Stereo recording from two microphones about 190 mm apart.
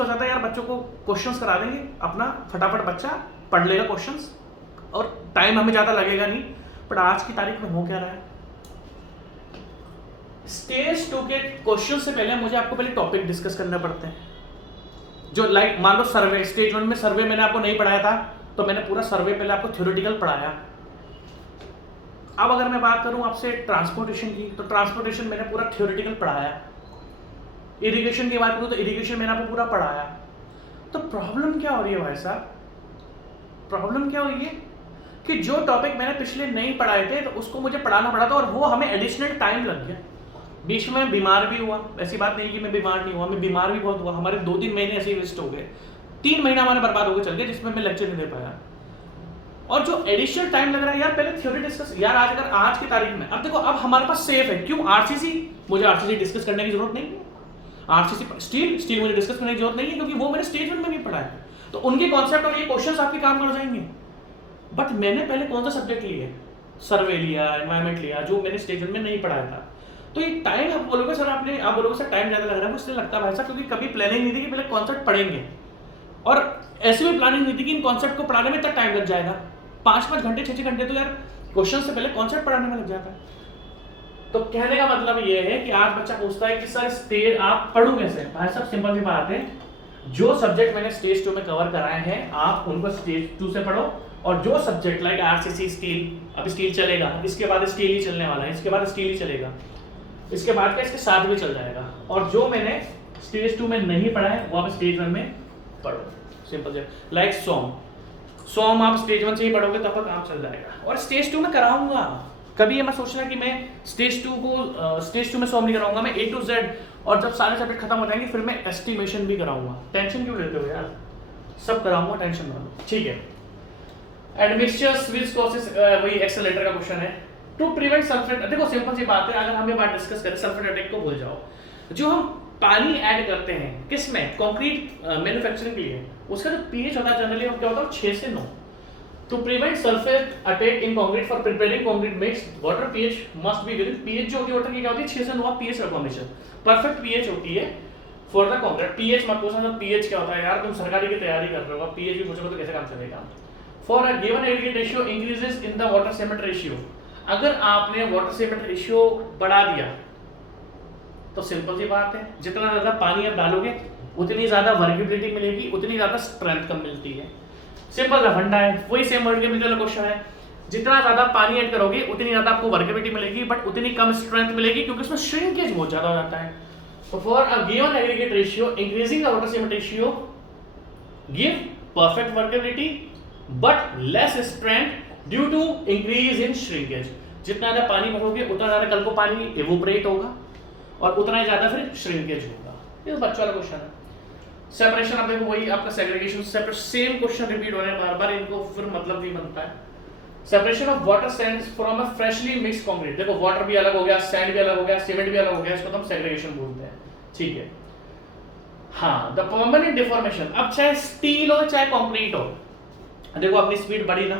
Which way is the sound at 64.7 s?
35° left (ahead or behind).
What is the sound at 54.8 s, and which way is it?
Speech, 10° left (ahead or behind).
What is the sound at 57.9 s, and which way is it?
Speech, 30° left (ahead or behind).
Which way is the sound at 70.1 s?
30° left (ahead or behind).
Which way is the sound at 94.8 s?
25° left (ahead or behind).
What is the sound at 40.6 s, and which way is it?
A man's voice, 25° left (ahead or behind).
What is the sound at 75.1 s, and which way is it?
Speech, 30° left (ahead or behind).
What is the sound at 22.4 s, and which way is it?
A man's voice, 15° left (ahead or behind).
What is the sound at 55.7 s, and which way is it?
Speech, 30° left (ahead or behind).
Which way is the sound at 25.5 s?
20° left (ahead or behind).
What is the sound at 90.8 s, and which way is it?
Speech, 25° left (ahead or behind).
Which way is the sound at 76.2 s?
30° left (ahead or behind).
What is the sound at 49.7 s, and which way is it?
Speech, 25° left (ahead or behind).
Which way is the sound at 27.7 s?
15° left (ahead or behind).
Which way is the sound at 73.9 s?
15° left (ahead or behind).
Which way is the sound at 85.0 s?
40° left (ahead or behind).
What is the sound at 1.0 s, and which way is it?
A man's voice, 15° left (ahead or behind).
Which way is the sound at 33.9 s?
20° left (ahead or behind).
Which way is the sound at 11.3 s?
25° left (ahead or behind).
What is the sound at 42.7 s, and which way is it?
A man's voice, 25° left (ahead or behind).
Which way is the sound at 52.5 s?
20° left (ahead or behind).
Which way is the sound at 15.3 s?
25° left (ahead or behind).